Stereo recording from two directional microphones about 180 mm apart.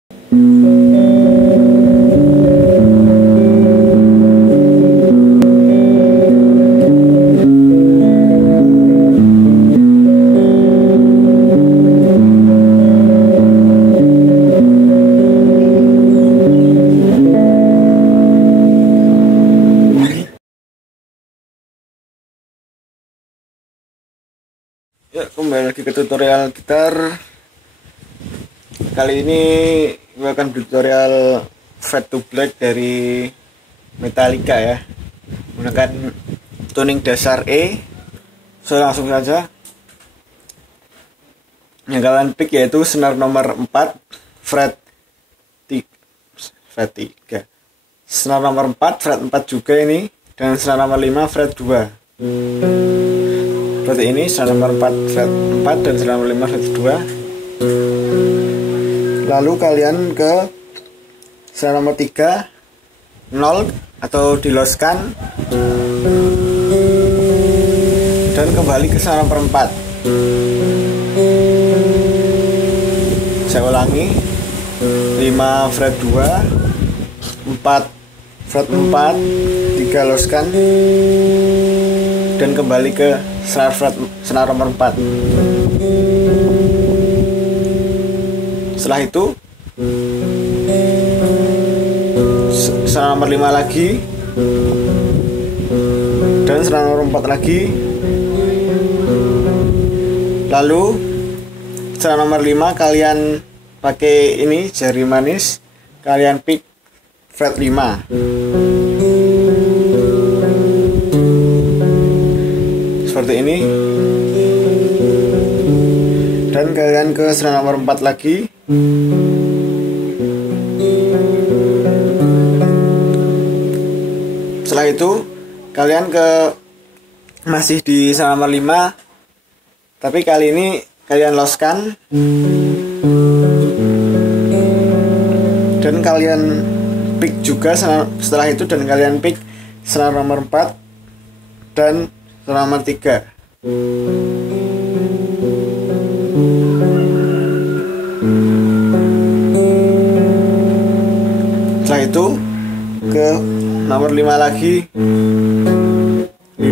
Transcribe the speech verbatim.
Ya, kembali lagi ke tutorial gitar. Kali ini gue akan tutorial Fade to Black dari Metallica ya, menggunakan tuning dasar E. So langsung saja. Yang kalian pick yaitu senar nomor empat, fret tiga, senar nomor empat, fret empat juga ini, dan senar nomor lima, fret dua. Seperti ini, senar nomor empat, fret empat, dan senar nomor lima, fret dua. Lalu kalian ke senar nomor tiga, nol atau diloskan, dan kembali ke senar nomor empat. Saya ulangi, lima fret dua, empat fret empat, tiga loskan, dan kembali ke senar fret senar nomor empat. Setelah itu senar nomor lima lagi, dan senar nomor empat lagi. Lalu senar nomor lima kalian pakai ini jari manis, kalian pick fret lima. Seperti ini. Dan kalian ke senar nomor empat lagi, setelah itu kalian ke masih di senar nomor lima, tapi kali ini kalian loskan, dan kalian pick juga senar, setelah itu dan kalian pick senar nomor empat dan senar nomor tiga. Setelah itu ke nomor lima lagi,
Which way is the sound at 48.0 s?
Centre (ahead or behind).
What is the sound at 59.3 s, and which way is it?
Speech, 15° left (ahead or behind).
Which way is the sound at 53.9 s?
5° left (ahead or behind).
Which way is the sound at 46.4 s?
5° left (ahead or behind).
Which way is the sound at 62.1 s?
Centre (ahead or behind).